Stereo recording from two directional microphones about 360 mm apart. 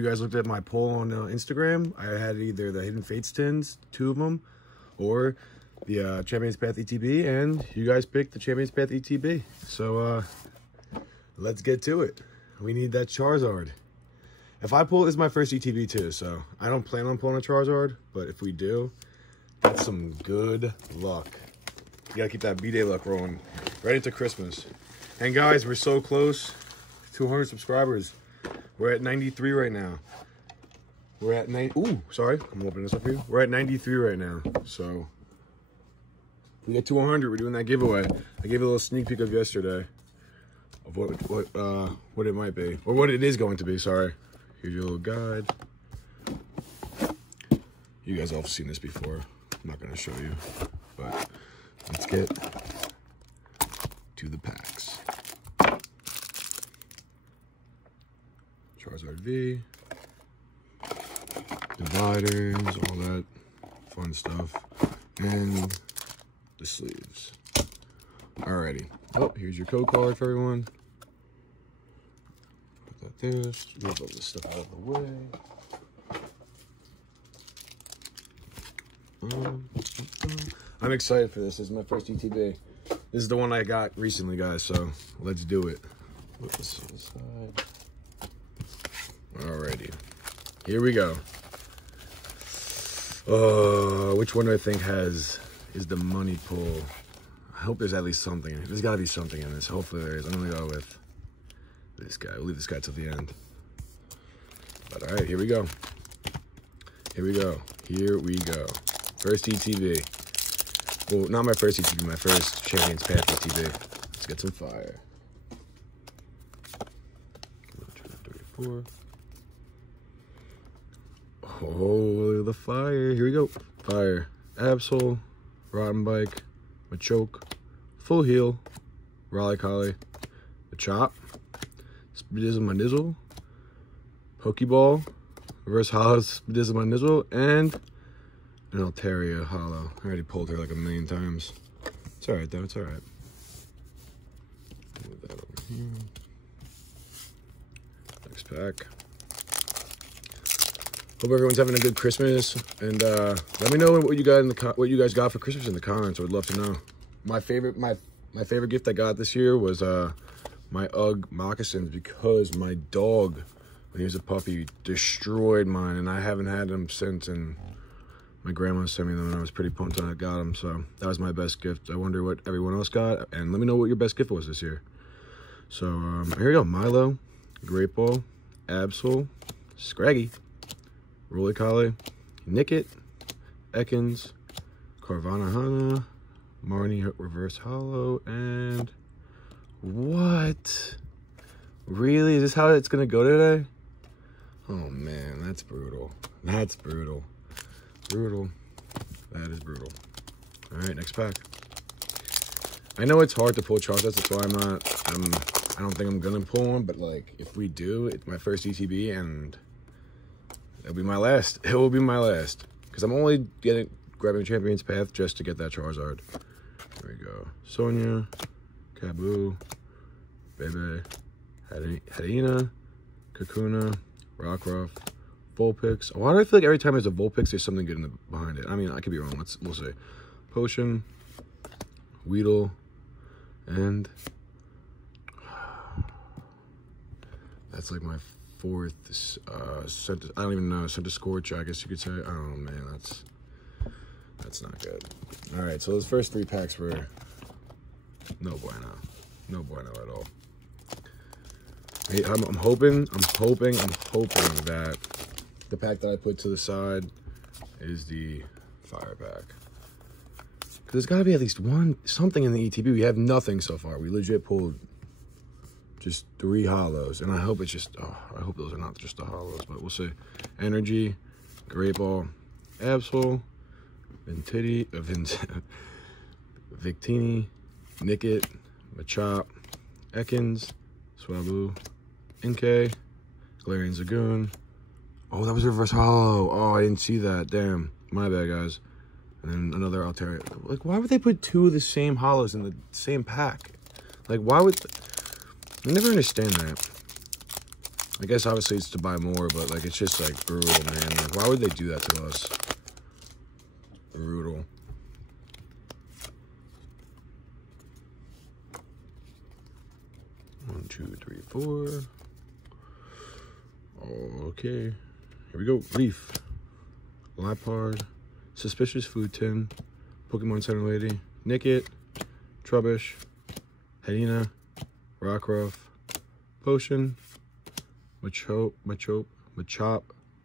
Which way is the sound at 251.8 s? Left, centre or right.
Centre.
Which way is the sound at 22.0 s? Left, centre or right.
Centre.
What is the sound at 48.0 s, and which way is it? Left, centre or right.
Speech, centre.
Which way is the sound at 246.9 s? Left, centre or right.
Centre.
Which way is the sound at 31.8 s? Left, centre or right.
Centre.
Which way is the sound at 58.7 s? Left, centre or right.
Centre.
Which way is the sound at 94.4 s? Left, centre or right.
Centre.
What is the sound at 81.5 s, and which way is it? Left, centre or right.
Music, centre.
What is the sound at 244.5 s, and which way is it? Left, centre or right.
Speech, centre.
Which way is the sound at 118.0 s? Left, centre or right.
Centre.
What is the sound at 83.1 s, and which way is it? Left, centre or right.
Speech, centre.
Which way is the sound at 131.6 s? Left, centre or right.
Centre.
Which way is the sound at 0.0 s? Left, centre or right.
Centre.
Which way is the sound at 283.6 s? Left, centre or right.
Centre.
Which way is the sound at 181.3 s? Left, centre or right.
Centre.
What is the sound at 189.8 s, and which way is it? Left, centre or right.
Speech, centre.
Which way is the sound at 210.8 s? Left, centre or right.
Centre.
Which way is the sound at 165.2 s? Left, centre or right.
Centre.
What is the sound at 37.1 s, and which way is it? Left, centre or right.
Speech, centre.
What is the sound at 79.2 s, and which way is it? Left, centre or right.
Speech, left.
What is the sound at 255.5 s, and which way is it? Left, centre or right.
Speech, centre.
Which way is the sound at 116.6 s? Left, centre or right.
Centre.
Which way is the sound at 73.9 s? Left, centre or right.
Centre.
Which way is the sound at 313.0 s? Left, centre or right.
Centre.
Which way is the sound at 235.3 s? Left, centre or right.
Centre.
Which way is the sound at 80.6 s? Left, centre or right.
Centre.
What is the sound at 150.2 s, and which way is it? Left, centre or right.
Speech, centre.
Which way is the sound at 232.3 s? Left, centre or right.
Centre.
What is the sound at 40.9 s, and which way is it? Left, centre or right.
Speech, centre.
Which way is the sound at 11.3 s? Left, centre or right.
Centre.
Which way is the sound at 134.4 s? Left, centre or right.
Centre.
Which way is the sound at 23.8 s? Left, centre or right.
Centre.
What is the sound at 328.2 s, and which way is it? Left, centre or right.
Speech, centre.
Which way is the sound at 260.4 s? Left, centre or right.
Centre.